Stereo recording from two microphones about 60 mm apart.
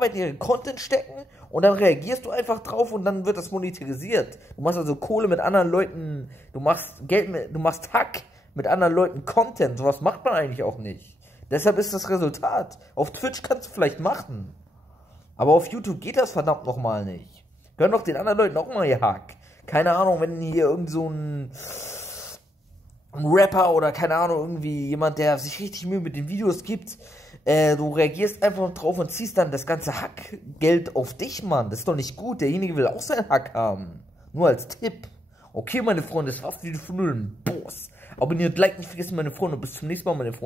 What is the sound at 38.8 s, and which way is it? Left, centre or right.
Speech, left.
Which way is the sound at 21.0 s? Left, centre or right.
Left.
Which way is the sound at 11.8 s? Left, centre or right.
Left.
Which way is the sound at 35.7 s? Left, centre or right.
Left.